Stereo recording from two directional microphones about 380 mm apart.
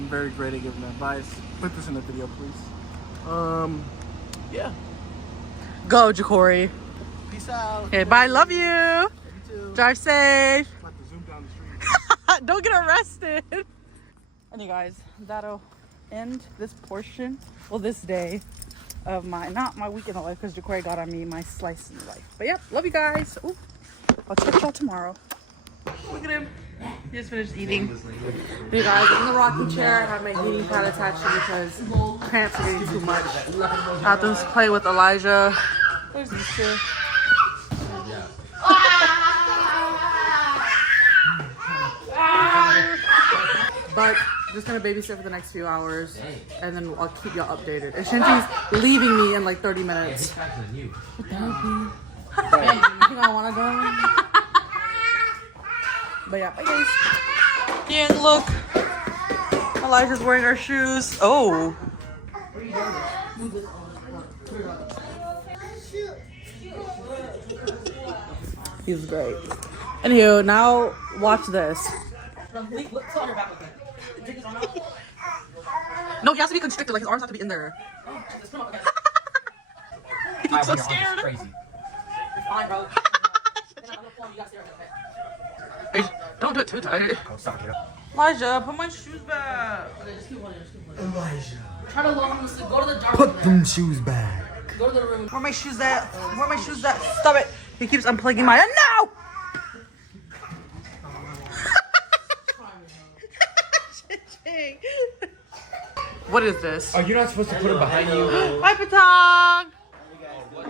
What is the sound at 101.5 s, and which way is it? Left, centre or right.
Laughter, centre.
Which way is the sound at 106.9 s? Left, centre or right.
Right.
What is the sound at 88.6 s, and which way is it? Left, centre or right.
A man's voice, centre.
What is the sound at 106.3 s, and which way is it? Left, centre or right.
Speech, centre.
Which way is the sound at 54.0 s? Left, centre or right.
Centre.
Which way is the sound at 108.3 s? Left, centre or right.
Centre.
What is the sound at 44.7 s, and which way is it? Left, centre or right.
Speech, centre.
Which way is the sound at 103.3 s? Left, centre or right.
Left.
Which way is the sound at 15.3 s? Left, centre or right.
Centre.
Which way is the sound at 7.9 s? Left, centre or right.
Centre.